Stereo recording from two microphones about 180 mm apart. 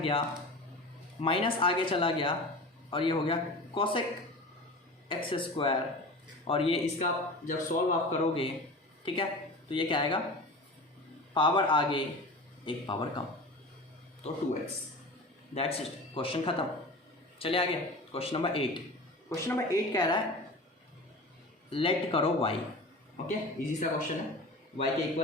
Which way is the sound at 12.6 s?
25° left (ahead or behind).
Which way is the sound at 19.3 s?
15° left (ahead or behind).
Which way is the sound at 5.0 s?
30° left (ahead or behind).